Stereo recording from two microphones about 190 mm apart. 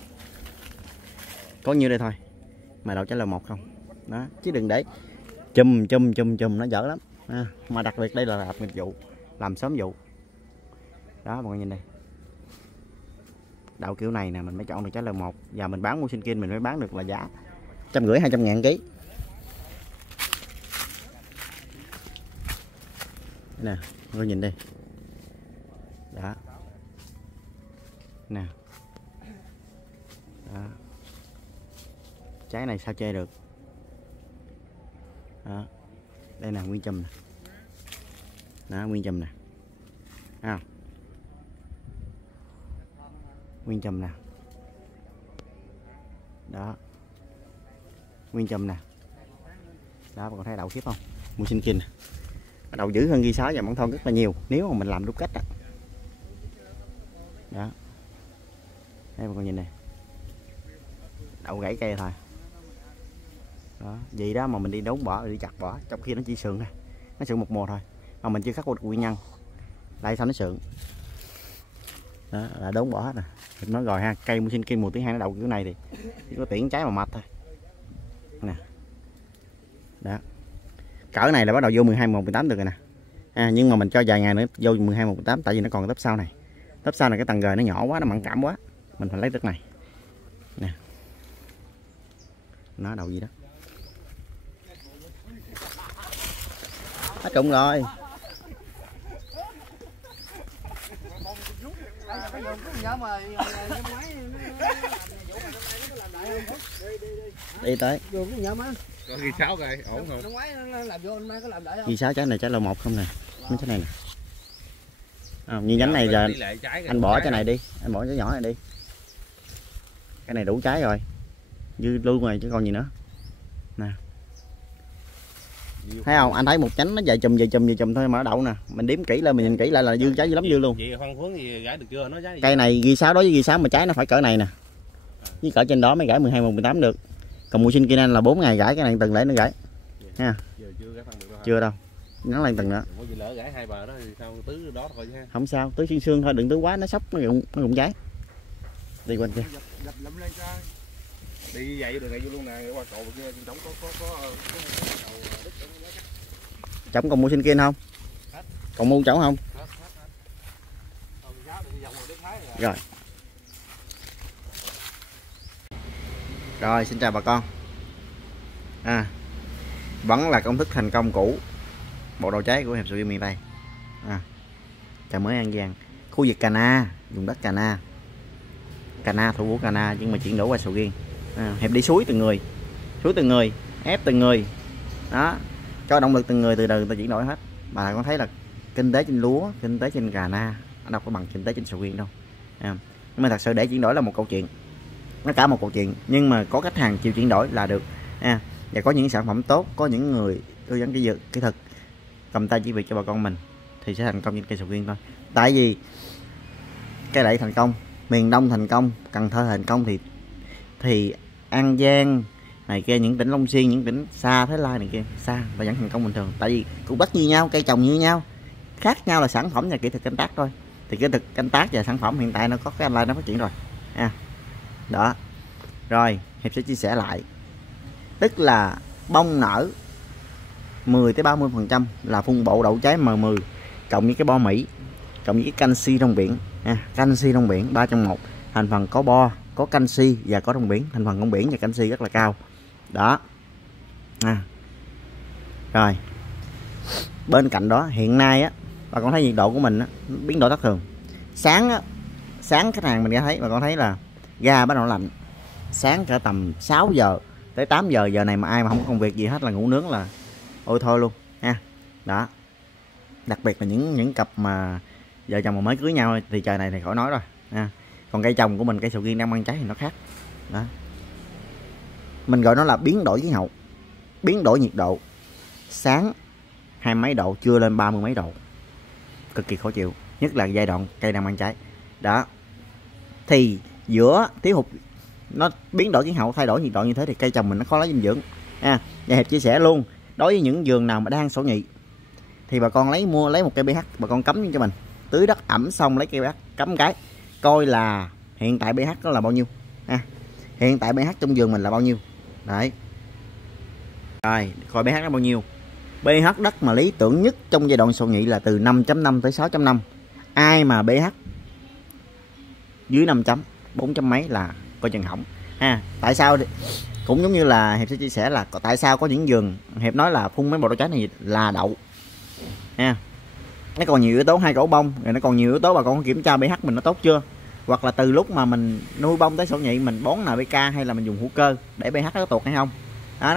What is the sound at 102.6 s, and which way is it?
Speech, 10° left (ahead or behind).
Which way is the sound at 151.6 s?
80° left.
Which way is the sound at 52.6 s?
10° left (ahead or behind).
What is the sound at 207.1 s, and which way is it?
Speech, 15° left (ahead or behind).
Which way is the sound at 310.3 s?
15° left (ahead or behind).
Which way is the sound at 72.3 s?
20° left (ahead or behind).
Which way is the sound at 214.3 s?
10° left (ahead or behind).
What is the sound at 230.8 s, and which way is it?
Speech, 15° left (ahead or behind).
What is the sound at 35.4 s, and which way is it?
A man's voice, 10° left (ahead or behind).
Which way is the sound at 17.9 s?
Centre (ahead or behind).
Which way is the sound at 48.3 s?
10° left (ahead or behind).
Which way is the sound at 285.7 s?
10° left (ahead or behind).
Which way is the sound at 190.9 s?
5° left (ahead or behind).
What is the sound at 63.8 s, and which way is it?
Speech, 5° left (ahead or behind).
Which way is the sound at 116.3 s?
60° left (ahead or behind).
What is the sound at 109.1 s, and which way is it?
Speech, 60° left (ahead or behind).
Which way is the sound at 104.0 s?
50° left (ahead or behind).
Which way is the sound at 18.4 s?
20° left (ahead or behind).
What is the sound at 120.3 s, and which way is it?
Speech, 10° right (ahead or behind).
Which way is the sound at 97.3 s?
30° left (ahead or behind).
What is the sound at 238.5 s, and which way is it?
Speech, 10° left (ahead or behind).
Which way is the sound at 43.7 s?
10° left (ahead or behind).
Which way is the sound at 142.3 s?
20° left (ahead or behind).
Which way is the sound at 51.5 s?
30° left (ahead or behind).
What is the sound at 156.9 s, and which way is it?
Speech, 10° left (ahead or behind).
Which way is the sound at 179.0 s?
10° left (ahead or behind).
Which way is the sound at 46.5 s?
10° left (ahead or behind).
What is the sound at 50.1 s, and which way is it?
Speech, 15° left (ahead or behind).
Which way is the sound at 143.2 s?
25° left (ahead or behind).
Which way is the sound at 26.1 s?
10° left (ahead or behind).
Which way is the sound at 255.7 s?
25° left (ahead or behind).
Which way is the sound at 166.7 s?
5° left (ahead or behind).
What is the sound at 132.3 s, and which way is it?
Speech, 20° left (ahead or behind).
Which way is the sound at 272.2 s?
20° left (ahead or behind).